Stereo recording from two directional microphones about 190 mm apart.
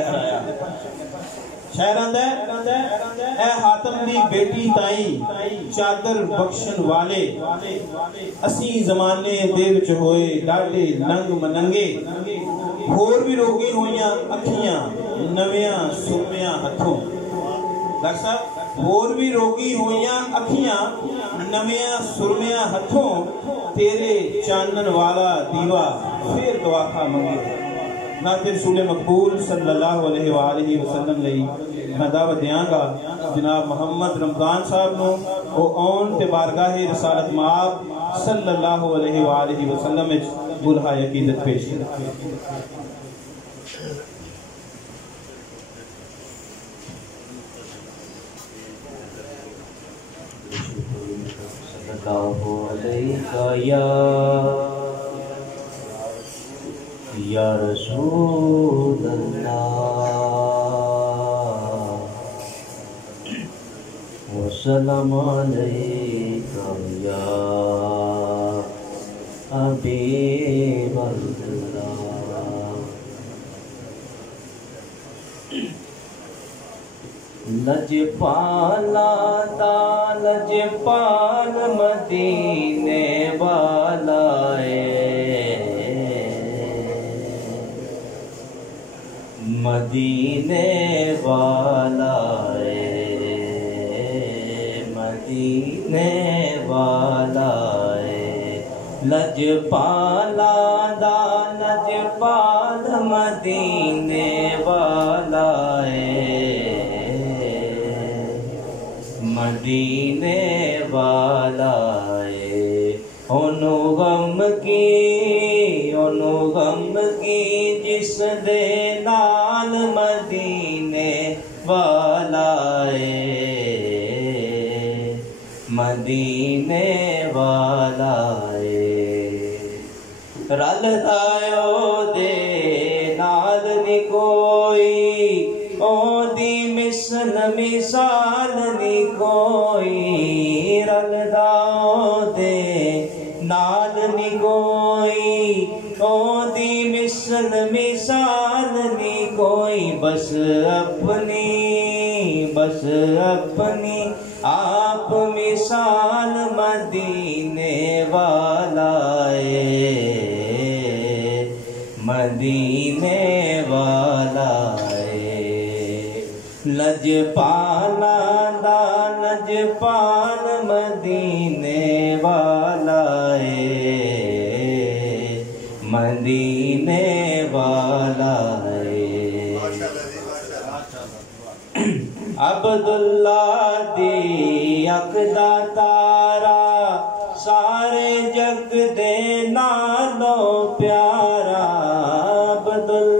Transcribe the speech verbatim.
ए हातम दी बेटी ताई चादर बख्शण वाले असी जमाने दे विच होए डाडे नंग मनंगे होर भी रोगी होइयां अखियां नवियां सुमियां हथों डॉक्टर साहब होर भी रोगी होइयां अखियां नवियां सुरमियां हथों तेरे चानन वाला दीवा फिर दुआ खा मंगे नाते रसूल मकबूल सल्लल्लाहु अलैहि वसल्लम लई मैं दावत देंगा जनाब मोहम्मद रमजान साहब नो ओ औन ते बारगाहे रसालत माब सल्लल्लाहु अलैहि वसल्लम विच बुलहा अकीदत पेश सल्लल्लाहु अलैहि या या रसूल अल्लाह वसल्लम अलैका या हबीब अल्लाह लजपाला दा लजपाल मदीने वाला मदीने वाला है मदीने वाला है लजपाला दा लजपाल मदीने वाला है मदीने वाला है ओनु गम की ओनु गम की जिस दे नाल मदीने वाला है मदीने वाला है रलदायो दे नाल नी कोई ओदी मिसल मिसाल नी कोई रलदाओ दे नाल नी कोई ओदी मिसल मिसाल नी कोई बस अपनी बस अपनी आप मिसाल मदीने वाला है मदीने वाला है लजपाला दा लजपाल मदीने वाला है मदीने वाला है अब्दुल्ला दी अकदा तारा सारे जग दे नालों प्यारा अब्दुल्ला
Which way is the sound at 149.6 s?
30° left (ahead or behind).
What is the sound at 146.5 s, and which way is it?
Music, 30° left (ahead or behind).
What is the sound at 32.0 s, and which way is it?
A man's voice, 30° left (ahead or behind).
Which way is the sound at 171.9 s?
30° left (ahead or behind).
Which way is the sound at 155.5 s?
30° left (ahead or behind).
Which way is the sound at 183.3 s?
30° left (ahead or behind).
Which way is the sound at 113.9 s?
30° left (ahead or behind).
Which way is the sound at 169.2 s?
30° left (ahead or behind).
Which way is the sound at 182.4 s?
30° left (ahead or behind).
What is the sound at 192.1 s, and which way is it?
Mantra, 30° left (ahead or behind).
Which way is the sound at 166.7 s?
25° left (ahead or behind).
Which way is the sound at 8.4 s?
30° left (ahead or behind).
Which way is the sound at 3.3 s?
30° left (ahead or behind).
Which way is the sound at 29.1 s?
30° left (ahead or behind).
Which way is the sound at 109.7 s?
30° left (ahead or behind).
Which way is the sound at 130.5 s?
30° left (ahead or behind).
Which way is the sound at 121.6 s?
30° left (ahead or behind).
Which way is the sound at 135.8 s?
30° left (ahead or behind).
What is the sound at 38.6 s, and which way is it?
A man's voice, 30° left (ahead or behind).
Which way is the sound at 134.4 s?
30° left (ahead or behind).